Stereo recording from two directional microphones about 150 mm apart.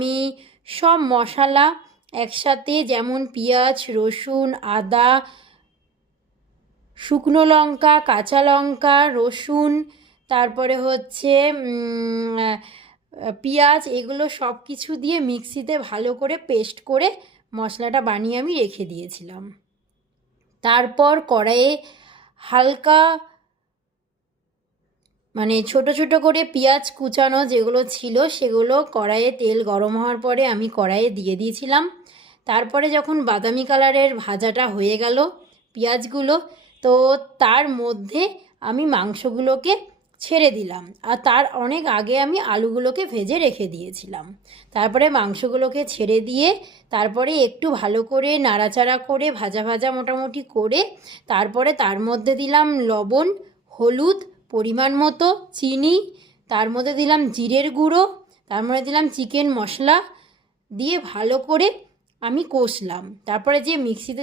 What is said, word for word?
আমি সব মশলা একসাথে যেমন পেঁয়াজ, রসুন, আদা, শুকনো লঙ্কা, কাঁচা লঙ্কা, রসুন, তারপরে হচ্ছে পেঁয়াজ, এগুলো সব কিছু দিয়ে মিক্সিতে ভালো করে পেস্ট করে মশলাটা বানিয়ে আমি রেখে দিয়েছিলাম। তারপর কড়াইয়ে হালকা মানে ছোট ছোট করে পেঁয়াজ কুচানো যেগুলো ছিল সেগুলো কড়াইয়ে তেল গরম হওয়ার পরে আমি কড়াইয়ে দিয়ে দিয়েছিলাম। তারপরে যখন বাদামি কালারের ভাজাটা হয়ে গেল পেঁয়াজগুলো, তো তার মধ্যে আমি মাংসগুলোকে ছেড়ে দিলাম। আর তার অনেক আগে আমি আলুগুলোকে ভেজে রেখে দিয়েছিলাম। তারপরে মাংসগুলোকে ছেড়ে দিয়ে তারপরে একটু ভালো করে নাড়াচাড়া করে ভাজা ভাজা মোটামুটি করে তারপরে তার মধ্যে দিলাম লবণ, হলুদ পরিমাণ মতো, চিনি, তার মধ্যে দিলাম জিরের গুঁড়ো, তার মধ্যে দিলাম চিকেন মশলা দিয়ে ভালো করে আমি কষলাম। তারপরে যে মিক্সিতে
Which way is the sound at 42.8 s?
35° right (ahead or behind).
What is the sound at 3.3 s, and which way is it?
A woman's voice, 35° right (ahead or behind).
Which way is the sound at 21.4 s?
35° right (ahead or behind).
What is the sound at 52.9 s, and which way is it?
Speech, 35° right (ahead or behind).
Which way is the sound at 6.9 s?
35° right (ahead or behind).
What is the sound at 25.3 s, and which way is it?
A woman's voice, 40° right (ahead or behind).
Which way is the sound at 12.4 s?
35° right (ahead or behind).